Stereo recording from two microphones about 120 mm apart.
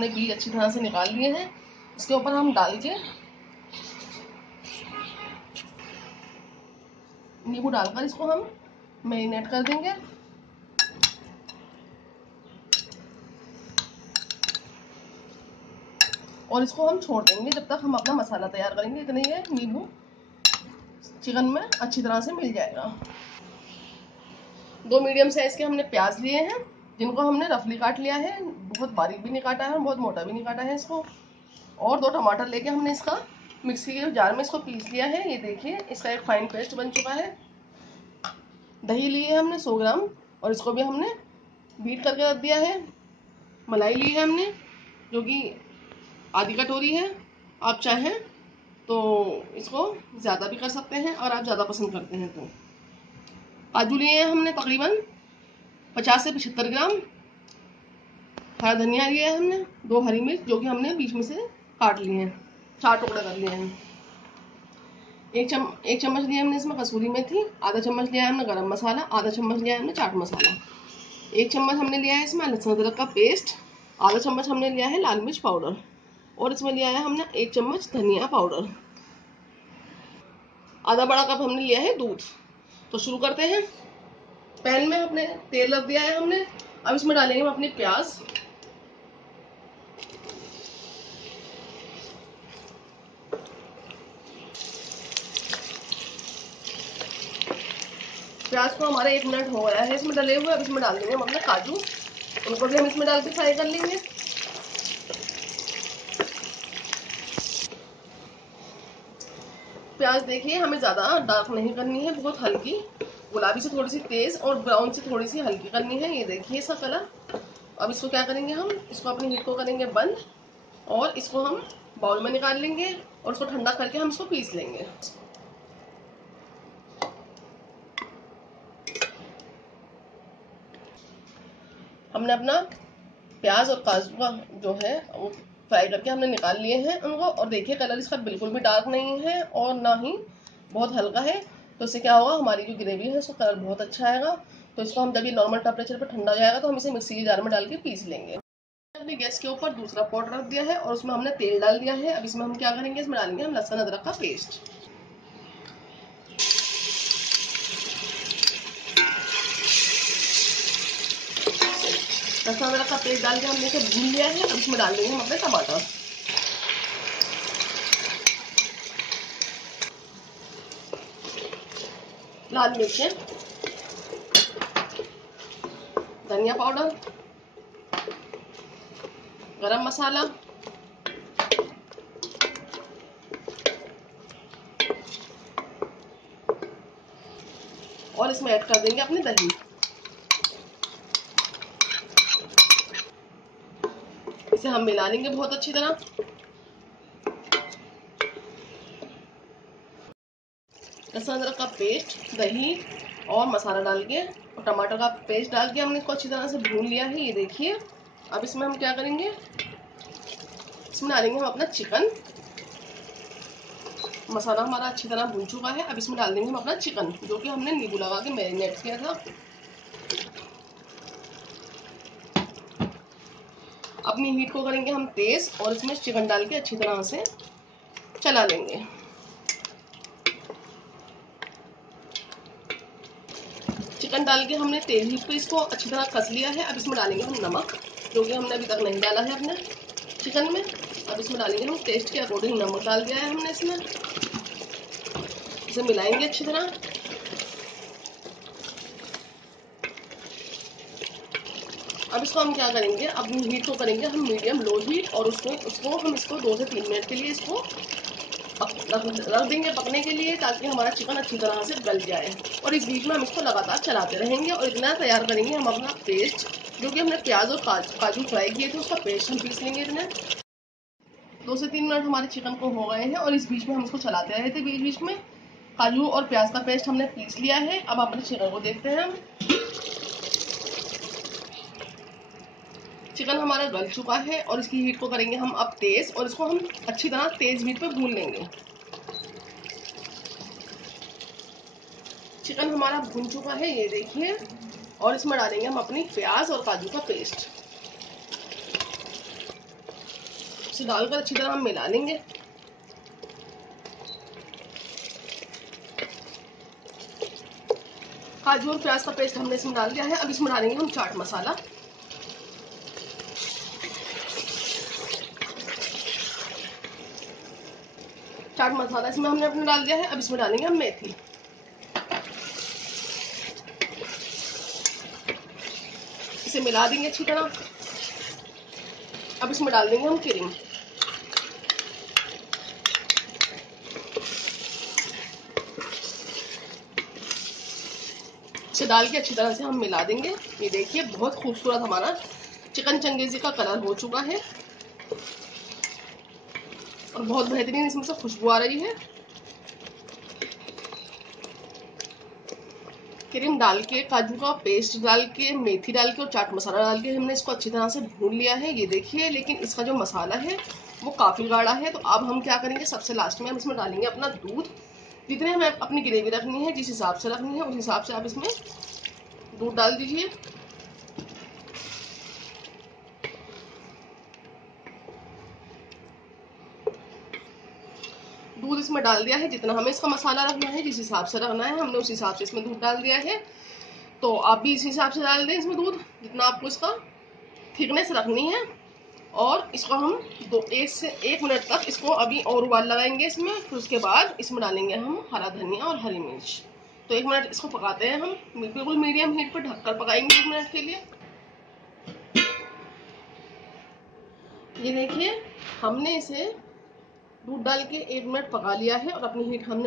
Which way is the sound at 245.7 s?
5° left (ahead or behind).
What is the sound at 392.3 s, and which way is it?
A woman's voice, 10° right (ahead or behind).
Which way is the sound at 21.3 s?
30° left (ahead or behind).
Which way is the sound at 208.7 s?
35° left (ahead or behind).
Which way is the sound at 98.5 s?
15° left (ahead or behind).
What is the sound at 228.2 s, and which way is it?
Speech, 10° right (ahead or behind).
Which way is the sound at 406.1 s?
30° left (ahead or behind).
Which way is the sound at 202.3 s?
20° left (ahead or behind).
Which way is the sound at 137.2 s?
15° left (ahead or behind).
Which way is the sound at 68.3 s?
Centre (ahead or behind).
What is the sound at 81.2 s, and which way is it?
A woman's voice, 10° right (ahead or behind).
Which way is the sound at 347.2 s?
Centre (ahead or behind).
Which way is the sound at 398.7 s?
Centre (ahead or behind).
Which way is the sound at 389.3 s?
10° right (ahead or behind).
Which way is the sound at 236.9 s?
15° left (ahead or behind).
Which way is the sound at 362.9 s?
20° left (ahead or behind).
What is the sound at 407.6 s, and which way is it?
A woman's voice, 25° left (ahead or behind).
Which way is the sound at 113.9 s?
20° left (ahead or behind).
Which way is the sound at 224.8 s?
10° right (ahead or behind).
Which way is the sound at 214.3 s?
10° left (ahead or behind).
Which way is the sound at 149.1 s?
15° left (ahead or behind).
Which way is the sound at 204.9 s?
15° left (ahead or behind).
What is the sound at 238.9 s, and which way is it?
Speech, 10° right (ahead or behind).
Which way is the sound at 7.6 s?
15° left (ahead or behind).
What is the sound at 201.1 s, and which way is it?
A woman's voice, 5° left (ahead or behind).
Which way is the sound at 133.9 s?
20° left (ahead or behind).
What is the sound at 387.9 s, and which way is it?
A woman's voice, centre (ahead or behind).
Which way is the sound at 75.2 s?
30° left (ahead or behind).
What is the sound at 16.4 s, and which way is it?
Speech, 25° left (ahead or behind).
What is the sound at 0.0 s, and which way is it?
A woman's voice, 10° left (ahead or behind).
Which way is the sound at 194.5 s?
5° left (ahead or behind).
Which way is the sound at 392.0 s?
5° left (ahead or behind).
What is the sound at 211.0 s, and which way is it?
A woman's voice, 20° left (ahead or behind).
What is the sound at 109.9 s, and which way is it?
A woman's voice, 25° left (ahead or behind).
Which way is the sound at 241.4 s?
5° right (ahead or behind).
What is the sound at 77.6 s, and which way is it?
Speech, 5° left (ahead or behind).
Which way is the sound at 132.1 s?
10° left (ahead or behind).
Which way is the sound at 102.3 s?
15° left (ahead or behind).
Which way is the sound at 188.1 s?
15° left (ahead or behind).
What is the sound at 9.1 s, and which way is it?
Speech, 25° left (ahead or behind).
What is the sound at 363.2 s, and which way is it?
A woman's voice, centre (ahead or behind).